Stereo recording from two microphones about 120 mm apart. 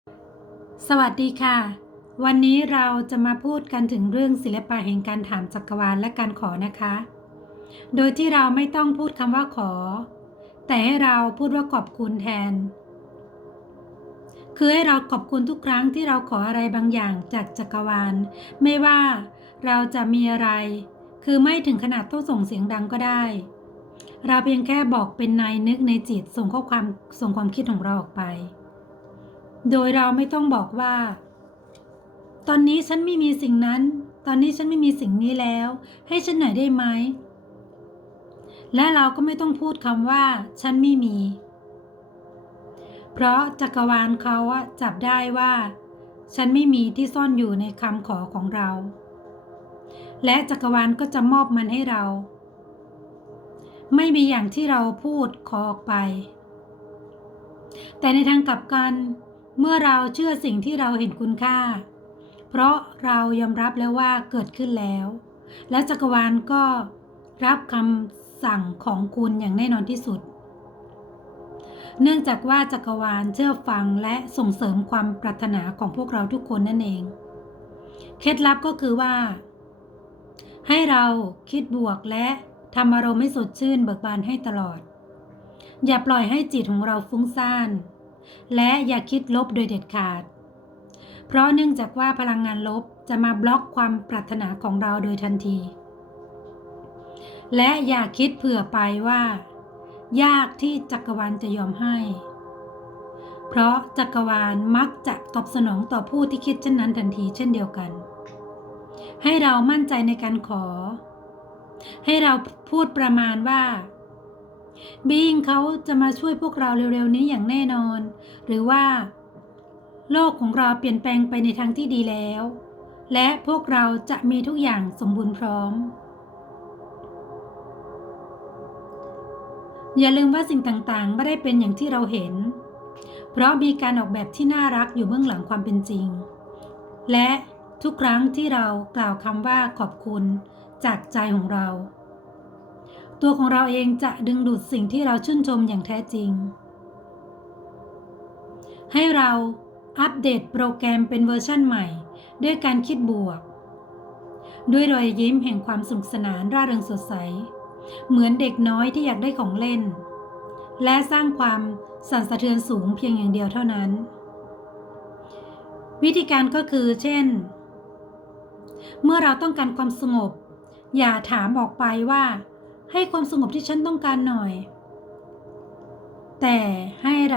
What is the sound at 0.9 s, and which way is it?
A woman's voice, 35° left (ahead or behind).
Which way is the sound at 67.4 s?
45° left (ahead or behind).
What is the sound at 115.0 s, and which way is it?
A woman's voice, 45° left (ahead or behind).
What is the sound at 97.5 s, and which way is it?
A woman's voice, 45° left (ahead or behind).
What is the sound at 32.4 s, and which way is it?
A woman's voice, 45° left (ahead or behind).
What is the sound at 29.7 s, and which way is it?
A woman's voice, 50° left (ahead or behind).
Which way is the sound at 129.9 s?
45° left (ahead or behind).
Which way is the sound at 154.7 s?
50° left (ahead or behind).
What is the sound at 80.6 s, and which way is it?
Speech, 50° left (ahead or behind).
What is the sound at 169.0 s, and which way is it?
A woman's voice, 45° left (ahead or behind).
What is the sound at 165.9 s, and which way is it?
A woman's voice, 45° left (ahead or behind).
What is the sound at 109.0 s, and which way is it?
A woman's voice, 45° left (ahead or behind).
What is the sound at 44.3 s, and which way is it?
Speech, 50° left (ahead or behind).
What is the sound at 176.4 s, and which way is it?
A woman's voice, 45° left (ahead or behind).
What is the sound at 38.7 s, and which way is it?
A woman's voice, 45° left (ahead or behind).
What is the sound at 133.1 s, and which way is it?
A woman's voice, 50° left (ahead or behind).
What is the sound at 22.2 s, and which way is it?
A woman's voice, 50° left (ahead or behind).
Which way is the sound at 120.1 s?
50° left (ahead or behind).